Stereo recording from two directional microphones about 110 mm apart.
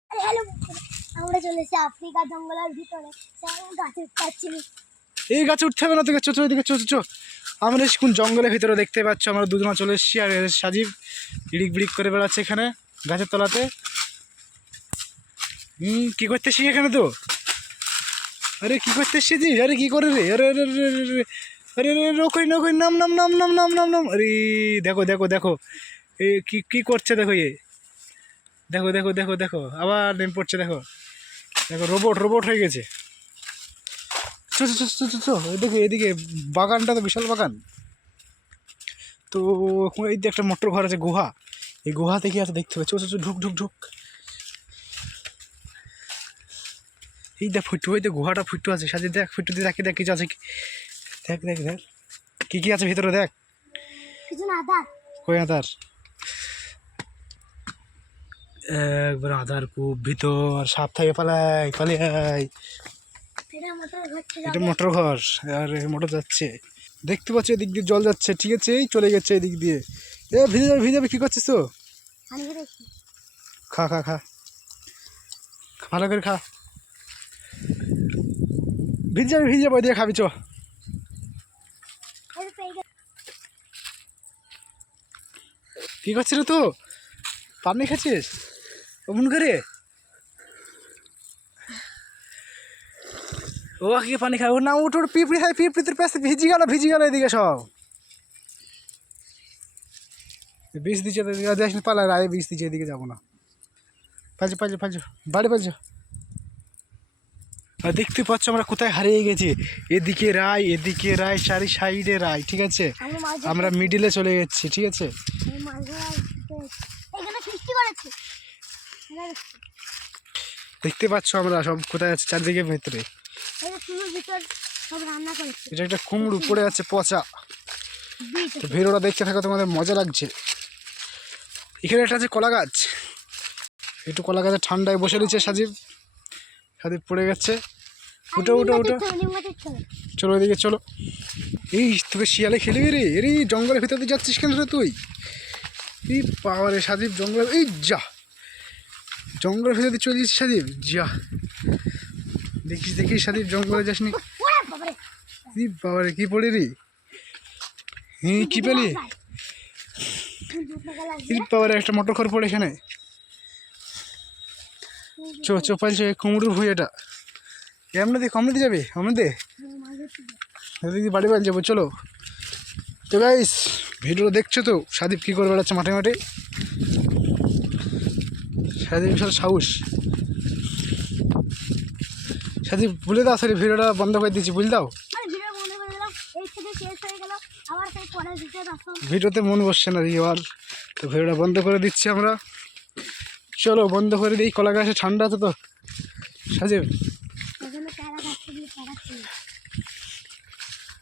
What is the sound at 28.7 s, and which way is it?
A man's voice, 15° right (ahead or behind).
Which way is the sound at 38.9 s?
40° right (ahead or behind).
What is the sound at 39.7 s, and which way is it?
Speech, 35° right (ahead or behind).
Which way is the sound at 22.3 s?
15° right (ahead or behind).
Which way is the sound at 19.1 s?
30° right (ahead or behind).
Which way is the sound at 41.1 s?
40° right (ahead or behind).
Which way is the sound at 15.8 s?
20° right (ahead or behind).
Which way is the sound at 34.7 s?
50° right (ahead or behind).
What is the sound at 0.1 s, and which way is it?
Goat, 50° right (ahead or behind).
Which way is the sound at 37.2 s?
15° right (ahead or behind).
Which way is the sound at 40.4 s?
15° right (ahead or behind).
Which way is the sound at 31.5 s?
5° left (ahead or behind).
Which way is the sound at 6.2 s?
50° right (ahead or behind).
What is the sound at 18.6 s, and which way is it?
Speech, 20° right (ahead or behind).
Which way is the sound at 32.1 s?
10° right (ahead or behind).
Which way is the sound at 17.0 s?
5° right (ahead or behind).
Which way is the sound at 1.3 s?
90° right.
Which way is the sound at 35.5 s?
45° right (ahead or behind).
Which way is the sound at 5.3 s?
15° right (ahead or behind).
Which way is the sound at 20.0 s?
25° right (ahead or behind).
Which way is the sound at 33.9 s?
30° right (ahead or behind).